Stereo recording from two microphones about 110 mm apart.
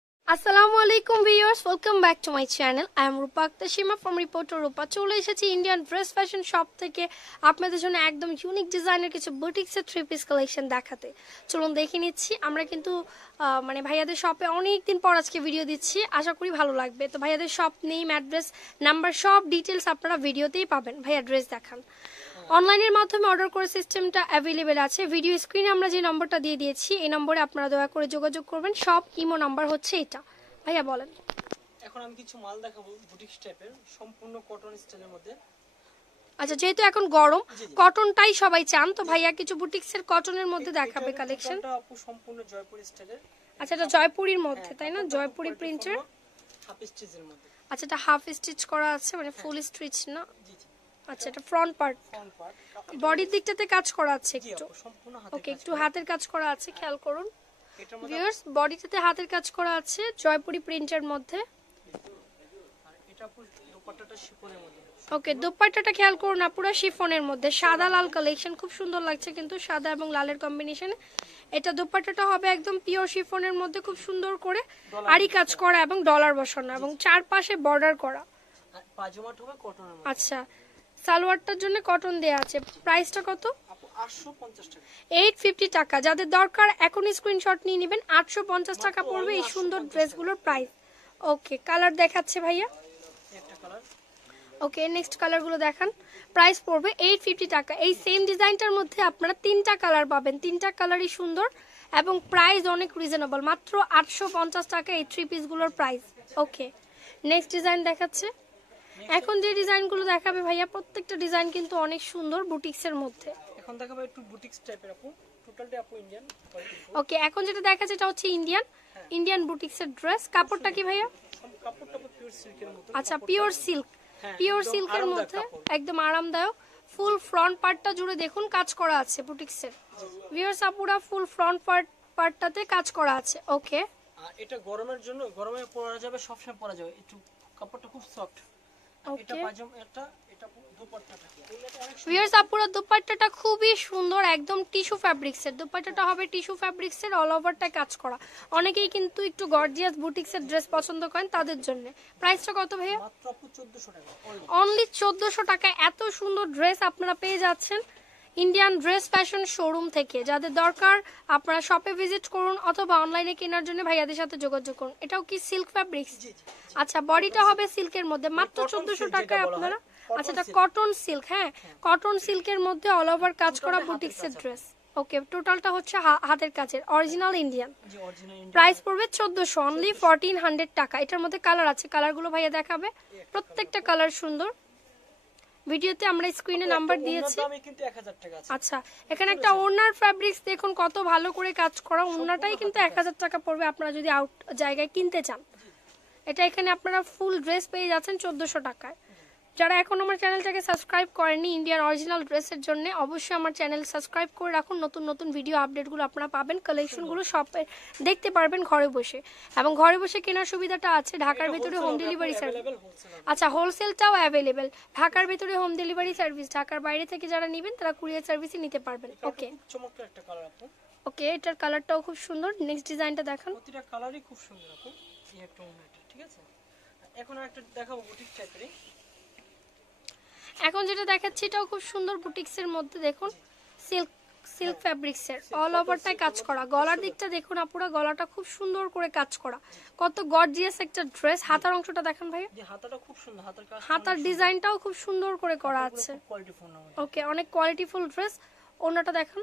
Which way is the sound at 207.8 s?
10° right (ahead or behind).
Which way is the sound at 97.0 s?
Centre (ahead or behind).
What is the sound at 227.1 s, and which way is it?
Speech, 5° left (ahead or behind).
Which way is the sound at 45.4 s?
Centre (ahead or behind).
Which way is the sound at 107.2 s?
30° left (ahead or behind).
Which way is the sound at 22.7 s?
10° right (ahead or behind).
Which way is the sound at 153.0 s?
25° right (ahead or behind).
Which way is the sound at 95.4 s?
5° right (ahead or behind).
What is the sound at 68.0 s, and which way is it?
Speech, 10° right (ahead or behind).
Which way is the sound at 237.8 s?
15° left (ahead or behind).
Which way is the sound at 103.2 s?
10° left (ahead or behind).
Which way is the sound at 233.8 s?
Centre (ahead or behind).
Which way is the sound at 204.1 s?
Centre (ahead or behind).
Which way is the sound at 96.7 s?
20° left (ahead or behind).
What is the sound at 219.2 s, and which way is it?
Speech, centre (ahead or behind).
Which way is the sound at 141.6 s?
Centre (ahead or behind).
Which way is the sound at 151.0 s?
5° right (ahead or behind).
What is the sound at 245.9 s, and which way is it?
Speech, 5° right (ahead or behind).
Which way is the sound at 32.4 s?
5° left (ahead or behind).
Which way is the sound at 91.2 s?
5° right (ahead or behind).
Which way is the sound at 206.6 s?
5° right (ahead or behind).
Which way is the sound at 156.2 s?
15° left (ahead or behind).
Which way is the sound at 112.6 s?
15° left (ahead or behind).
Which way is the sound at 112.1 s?
Centre (ahead or behind).